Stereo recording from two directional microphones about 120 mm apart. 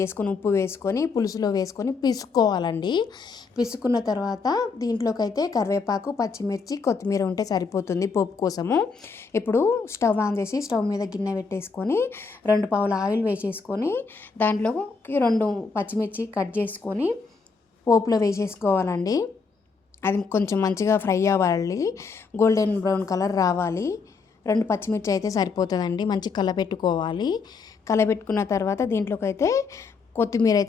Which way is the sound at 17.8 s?
25° left (ahead or behind).